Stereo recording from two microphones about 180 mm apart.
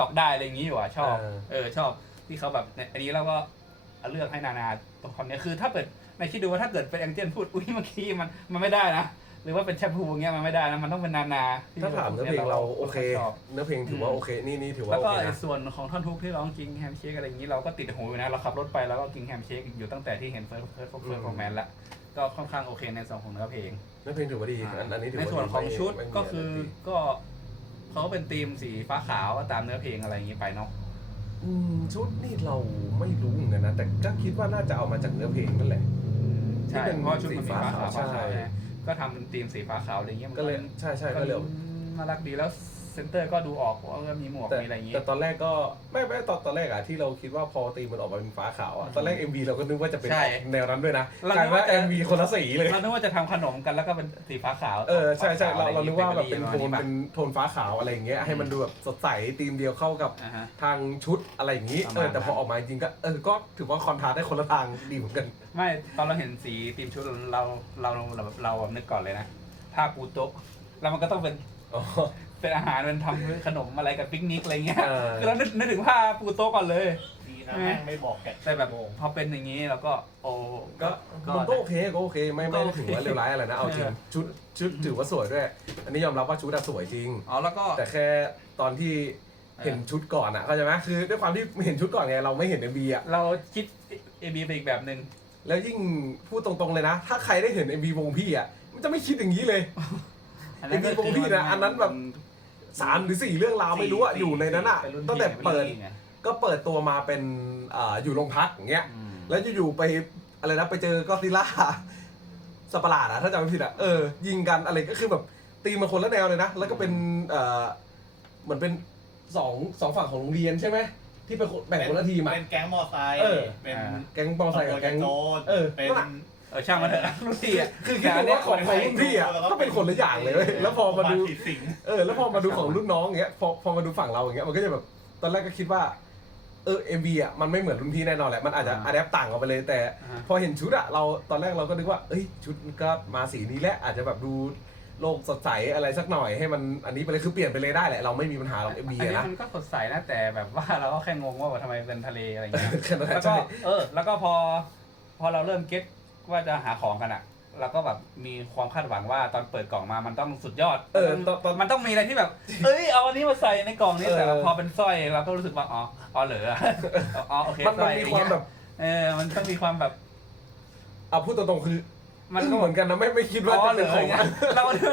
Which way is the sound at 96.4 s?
15° right (ahead or behind).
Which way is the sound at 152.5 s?
15° right (ahead or behind).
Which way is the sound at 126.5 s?
15° left (ahead or behind).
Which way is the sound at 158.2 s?
10° left (ahead or behind).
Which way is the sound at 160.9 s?
15° right (ahead or behind).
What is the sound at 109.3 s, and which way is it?
Speech, 15° right (ahead or behind).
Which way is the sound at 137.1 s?
15° right (ahead or behind).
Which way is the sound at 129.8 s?
15° right (ahead or behind).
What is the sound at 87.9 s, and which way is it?
Speech, 15° right (ahead or behind).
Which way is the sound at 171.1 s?
15° right (ahead or behind).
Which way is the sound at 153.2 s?
10° left (ahead or behind).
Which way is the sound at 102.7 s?
15° right (ahead or behind).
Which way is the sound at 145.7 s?
15° right (ahead or behind).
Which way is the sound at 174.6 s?
15° left (ahead or behind).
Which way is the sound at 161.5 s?
10° left (ahead or behind).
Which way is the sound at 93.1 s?
15° left (ahead or behind).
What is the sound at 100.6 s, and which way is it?
Speech, 20° left (ahead or behind).